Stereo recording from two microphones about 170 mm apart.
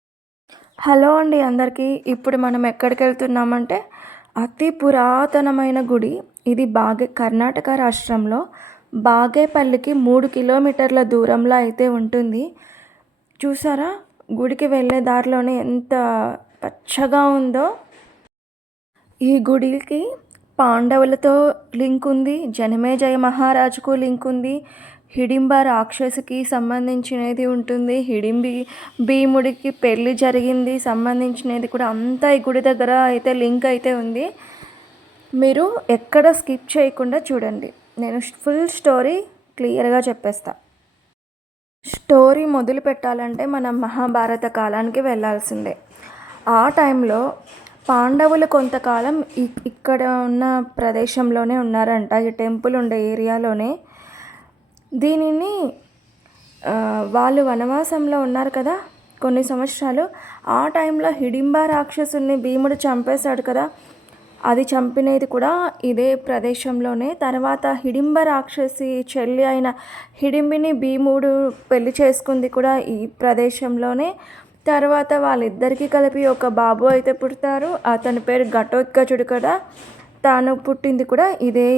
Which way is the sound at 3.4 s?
5° left (ahead or behind).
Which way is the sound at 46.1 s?
15° right (ahead or behind).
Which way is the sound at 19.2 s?
25° right (ahead or behind).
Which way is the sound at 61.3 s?
15° right (ahead or behind).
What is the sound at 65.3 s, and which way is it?
A woman's voice, 5° right (ahead or behind).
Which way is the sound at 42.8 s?
5° right (ahead or behind).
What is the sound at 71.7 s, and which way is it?
A woman's voice, 10° right (ahead or behind).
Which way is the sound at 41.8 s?
15° right (ahead or behind).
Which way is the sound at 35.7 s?
15° right (ahead or behind).